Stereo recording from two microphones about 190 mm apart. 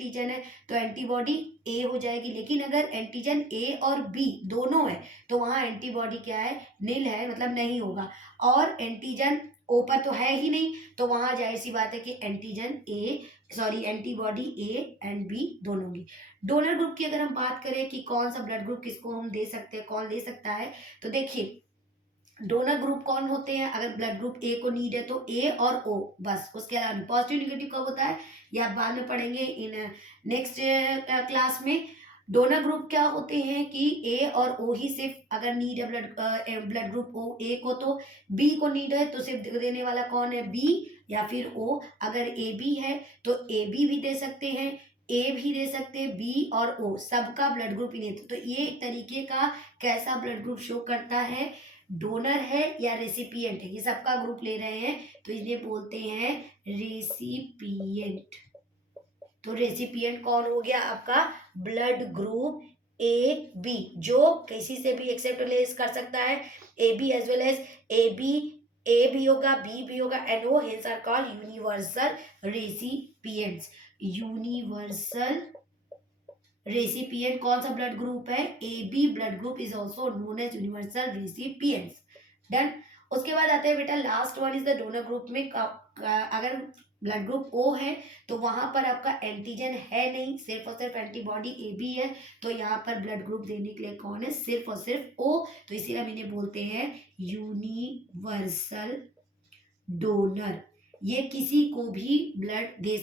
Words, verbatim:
Antigen है तो antibody ए हो जाएगी, लेकिन अगर एंटीजन ए और बी दोनों है तो वहाँ एंटीबॉडी क्या है, नील है, मतलब नहीं होगा। और एंटीजन ओ पर तो है ही नहीं तो वहाँ जाहिर सी बात है कि antigen A sorry antibody A and B दोनों होंगी। डोनर ग्रुप की अगर हम बात करें कि कौन सा ब्लड ग्रुप किसको हम दे सकते हैं, कौन दे सकता है, तो देखिए डोनर ग्रुप कौन होते हैं, अगर ब्लड ग्रुप ए को नीड है तो ए और ओ बस, उसके अलावा पॉजिटिव निगेटिव कब होता है ये आप बाद में पढ़ेंगे इन नेक्स्ट क्लास में। डोनर ग्रुप क्या होते हैं कि ए और ओ ही सिर्फ अगर नीड है ब्लड ब्लड ग्रुप ओ ए को, तो बी को नीड है तो सिर्फ देने वाला कौन है, बी या फिर ओ। अगर ए बी है तो ए बी भी दे सकते हैं, ए भी दे सकते हैं, बी और ओ सबका ब्लड ग्रुप ही नहीं। तो ये एक तरीके का कैसा ब्लड ग्रुप शो करता है, डोनर है या रेसिपिएंट है, ये सबका ग्रुप ले रहे हैं तो इन्हें बोलते हैं रेसिपिएंट। तो रेसिपिएंट कौन हो गया आपका, ब्लड ग्रुप ए बी, जो किसी से भी एक्सेप्ट कर सकता है, A B as well as A B ए भी होगा, बी भी होगा, and O hence are called universal recipients. Universal recipient कौन सा ब्लड ग्रुप है, A B blood group is also known as universal recipients. Done. उसके बाद आते हैं बेटा last one is the donor group में अगर ब्लड ग्रुप ओ है तो वहां पर आपका एंटीजन है नहीं, सिर्फ और सिर्फ एंटीबॉडी ए बी है, तो यहाँ पर ब्लड ग्रुप देने के लिए कौन है, सिर्फ और सिर्फ ओ, तो इसीलिए हम इन्हें बोलते हैं यूनिवर्सल डोनर। ये किसी को भी ब्लड दे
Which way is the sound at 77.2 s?
35° right (ahead or behind).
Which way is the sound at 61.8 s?
40° right (ahead or behind).